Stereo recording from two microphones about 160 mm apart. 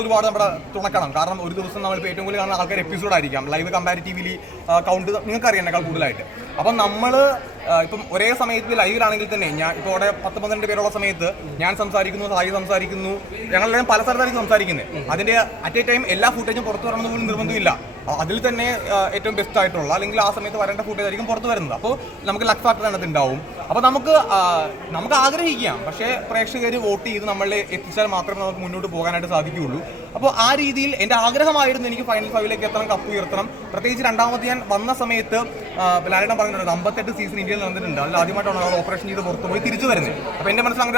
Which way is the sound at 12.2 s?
20° right (ahead or behind).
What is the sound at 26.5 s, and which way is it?
A man's voice, 20° right (ahead or behind).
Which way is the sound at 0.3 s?
20° right (ahead or behind).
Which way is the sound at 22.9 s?
10° right (ahead or behind).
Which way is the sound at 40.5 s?
15° right (ahead or behind).